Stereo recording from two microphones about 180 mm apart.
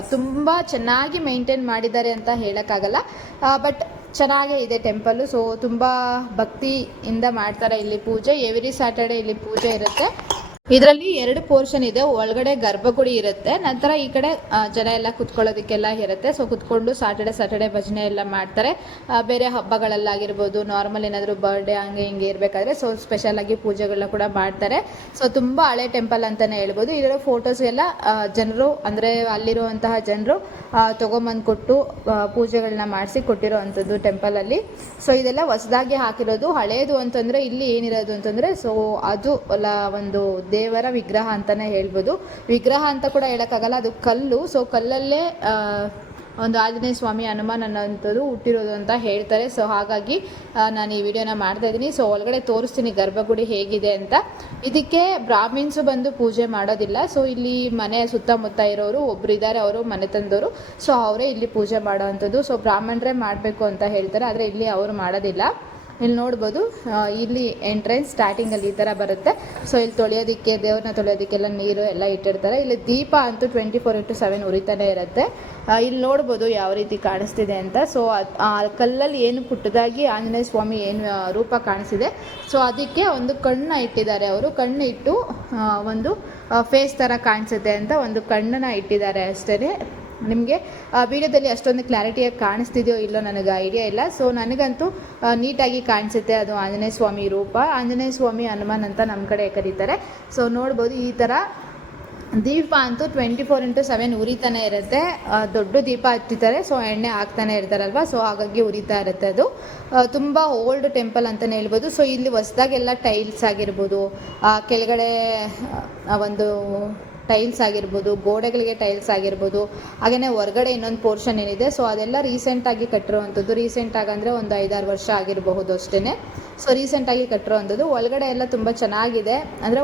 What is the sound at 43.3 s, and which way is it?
A woman's voice, 20° right (ahead or behind).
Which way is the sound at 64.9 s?
20° right (ahead or behind).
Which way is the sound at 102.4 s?
20° right (ahead or behind).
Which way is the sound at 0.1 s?
20° right (ahead or behind).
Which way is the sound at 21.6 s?
20° right (ahead or behind).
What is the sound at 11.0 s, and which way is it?
A woman's voice, 30° right (ahead or behind).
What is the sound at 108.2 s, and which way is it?
A woman's voice, 15° right (ahead or behind).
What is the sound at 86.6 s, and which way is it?
A woman's voice, 20° right (ahead or behind).